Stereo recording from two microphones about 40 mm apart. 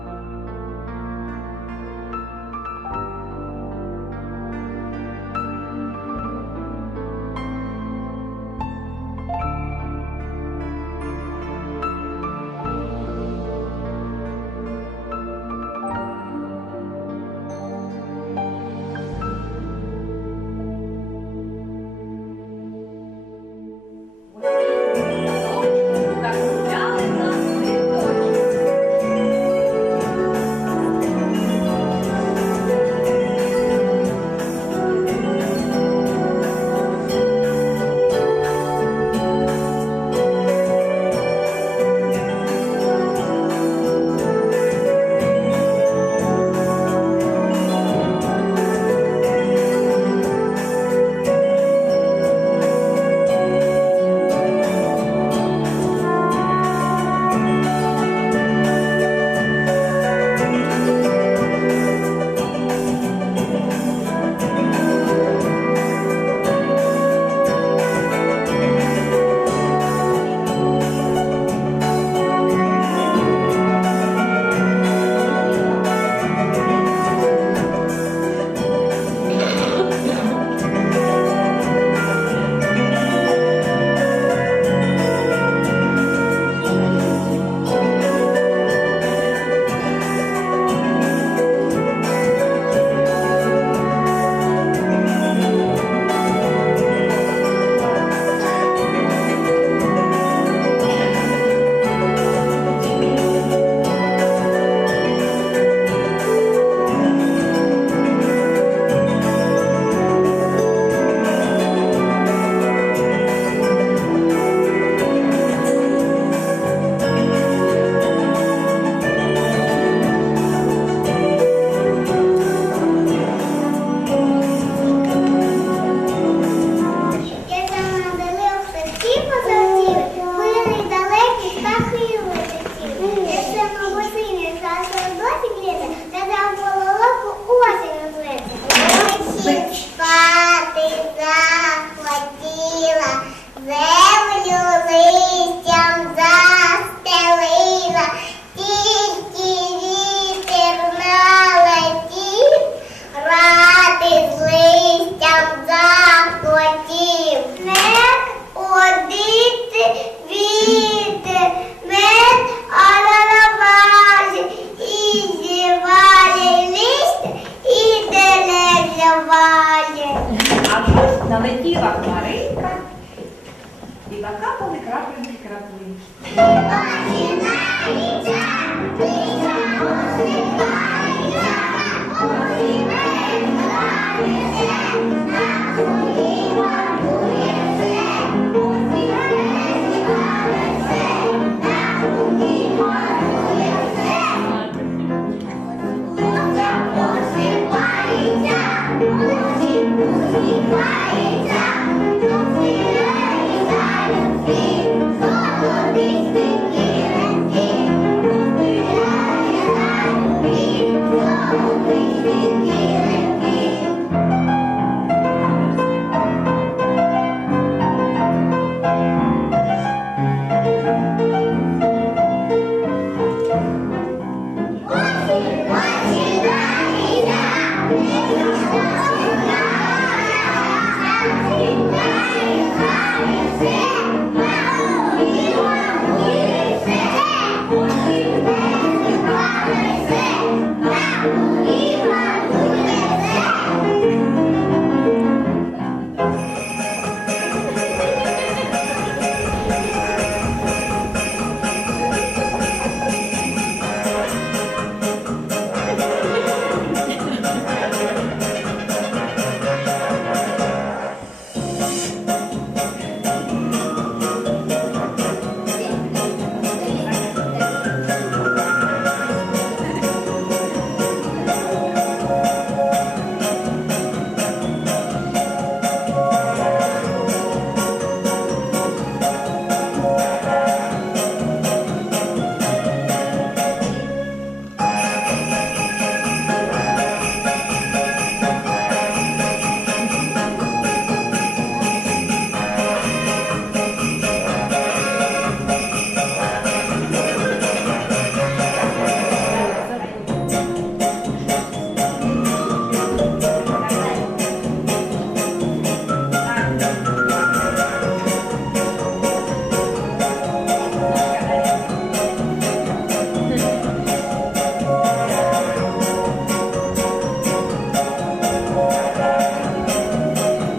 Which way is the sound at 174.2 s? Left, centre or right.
Centre.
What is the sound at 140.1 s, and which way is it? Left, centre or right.
Child singing, centre.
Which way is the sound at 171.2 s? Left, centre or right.
Left.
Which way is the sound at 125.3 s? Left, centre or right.
Centre.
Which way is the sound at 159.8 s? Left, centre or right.
Centre.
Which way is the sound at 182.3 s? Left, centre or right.
Centre.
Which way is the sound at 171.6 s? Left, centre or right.
Left.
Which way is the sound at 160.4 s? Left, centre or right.
Centre.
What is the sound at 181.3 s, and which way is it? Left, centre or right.
Children playing, centre.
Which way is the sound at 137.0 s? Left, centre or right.
Centre.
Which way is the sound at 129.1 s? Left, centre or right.
Centre.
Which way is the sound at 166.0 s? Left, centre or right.
Centre.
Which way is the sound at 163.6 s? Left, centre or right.
Centre.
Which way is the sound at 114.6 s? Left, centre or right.
Centre.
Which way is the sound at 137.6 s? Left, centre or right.
Centre.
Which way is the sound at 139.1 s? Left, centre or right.
Centre.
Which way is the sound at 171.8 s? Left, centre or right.
Centre.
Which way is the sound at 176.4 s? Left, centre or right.
Centre.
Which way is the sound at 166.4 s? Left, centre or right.
Centre.